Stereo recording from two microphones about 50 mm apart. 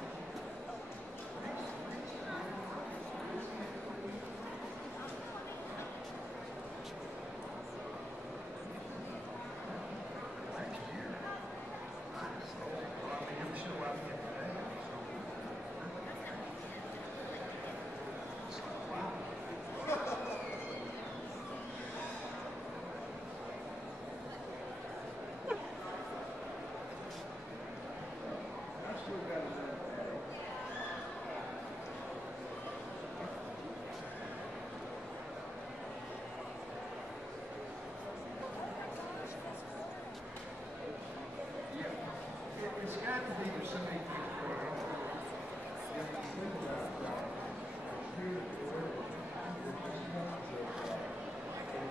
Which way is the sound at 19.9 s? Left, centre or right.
Left.